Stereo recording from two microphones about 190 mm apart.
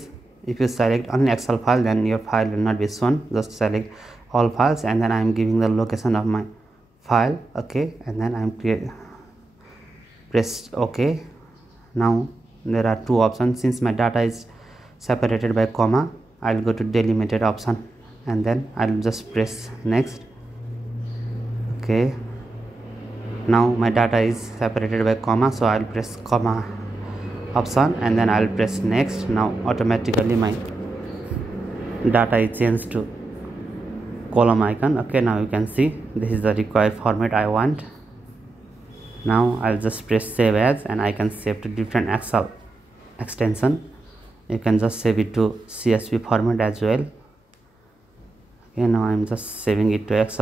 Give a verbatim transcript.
if you select only Excel file, then your file will not be shown. Just select all files, and then I am giving the location of my file. Okay, and then I am create press OK. Now there are two options. Since my data is separated by comma, I'll go to delimited option, and then I'll just press next. Okay, now my data is separated by comma, so I'll press comma option, and then I'll press next. Now automatically my data is changed to column icon. Okay, now you can see this is the required format I want. Now I'll just press save as, and I can save to different Excel extension. You can just save it to C S V format as well. Okay, now I'm just saving it to Excel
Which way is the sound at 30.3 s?
20° right (ahead or behind).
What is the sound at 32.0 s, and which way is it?
Speech, 10° right (ahead or behind).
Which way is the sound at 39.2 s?
5° right (ahead or behind).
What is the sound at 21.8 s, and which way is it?
Speech, centre (ahead or behind).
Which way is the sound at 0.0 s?
Centre (ahead or behind).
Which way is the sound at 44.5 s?
5° right (ahead or behind).